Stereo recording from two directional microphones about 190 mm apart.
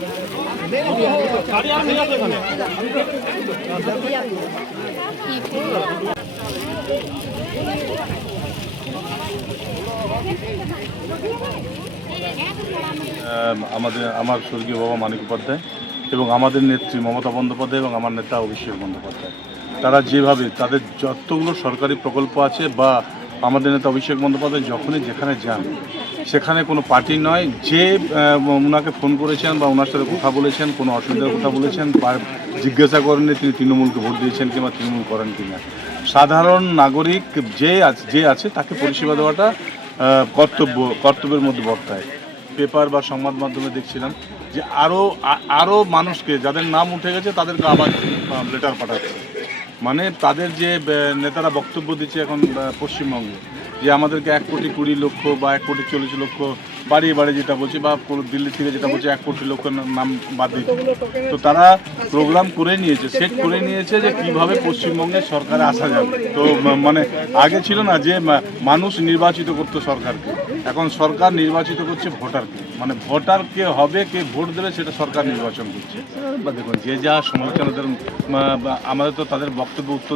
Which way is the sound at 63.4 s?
25° right (ahead or behind).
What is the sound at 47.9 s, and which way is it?
Speech, 30° right (ahead or behind).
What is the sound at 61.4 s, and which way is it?
A man's voice, 20° right (ahead or behind).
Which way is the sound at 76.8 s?
5° right (ahead or behind).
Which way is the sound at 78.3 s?
5° right (ahead or behind).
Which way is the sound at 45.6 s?
5° right (ahead or behind).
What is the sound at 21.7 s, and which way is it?
Speech, 20° right (ahead or behind).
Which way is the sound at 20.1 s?
20° right (ahead or behind).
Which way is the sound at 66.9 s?
15° right (ahead or behind).